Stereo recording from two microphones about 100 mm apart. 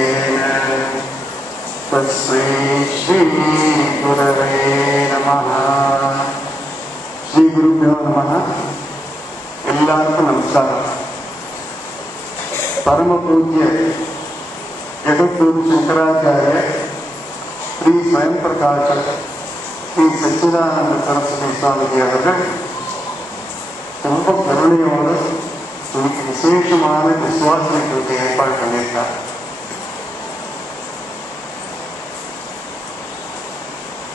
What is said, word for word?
तस्मै श्री गुरवे नमः. श्री गुरुभ्यो नमः. எல்லாருக்கும் நமஸ்காரம். பரம பூஜ்ய ஜெகத்குரு சங்கராச்சாரிய ஸ்ரீ ஸ்வயம் பிரகாஷ ஸ்ரீ சச்சிதானந்த சரஸ்வதி சுவாமிஜி அவர்கள் ரொம்ப கருணையோடு இன்னைக்கு விசேஷமான விசுவாசத்துக்கு ஏற்பாடு பண்ணியிருக்கார்.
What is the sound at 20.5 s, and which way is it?
A man's voice, 15° left (ahead or behind).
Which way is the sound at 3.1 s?
20° left (ahead or behind).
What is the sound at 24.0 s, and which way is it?
A man's voice, 10° left (ahead or behind).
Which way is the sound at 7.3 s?
10° left (ahead or behind).